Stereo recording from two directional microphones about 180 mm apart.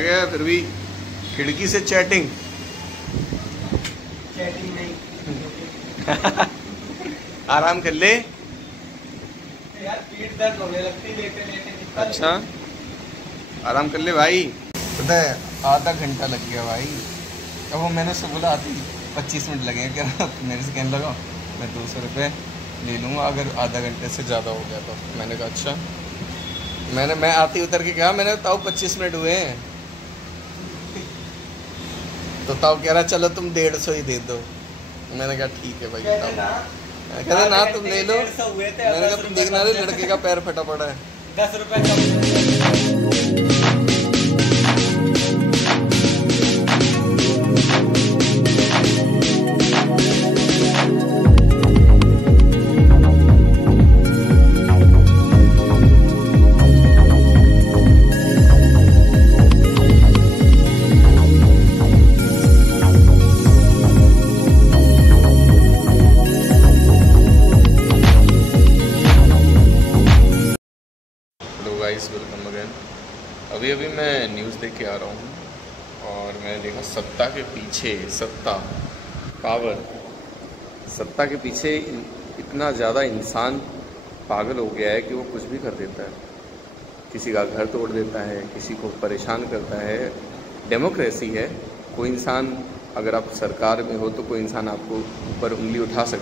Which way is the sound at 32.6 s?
20° right (ahead or behind).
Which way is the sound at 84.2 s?
Centre (ahead or behind).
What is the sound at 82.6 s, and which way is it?
Speech, centre (ahead or behind).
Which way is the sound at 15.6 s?
15° right (ahead or behind).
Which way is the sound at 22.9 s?
15° right (ahead or behind).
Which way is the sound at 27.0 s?
20° right (ahead or behind).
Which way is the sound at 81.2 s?
10° right (ahead or behind).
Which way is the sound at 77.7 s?
5° right (ahead or behind).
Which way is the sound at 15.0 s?
25° right (ahead or behind).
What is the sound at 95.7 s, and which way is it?
A man's voice, 10° right (ahead or behind).